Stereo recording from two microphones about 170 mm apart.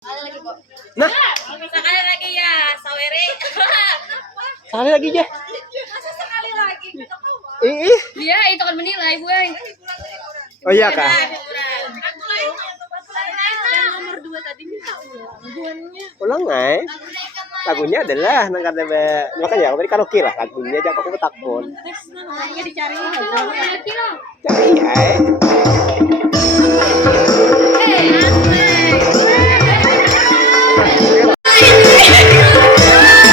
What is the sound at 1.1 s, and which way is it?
Hands, 45° left (ahead or behind).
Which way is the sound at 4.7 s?
10° left (ahead or behind).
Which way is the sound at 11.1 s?
80° left.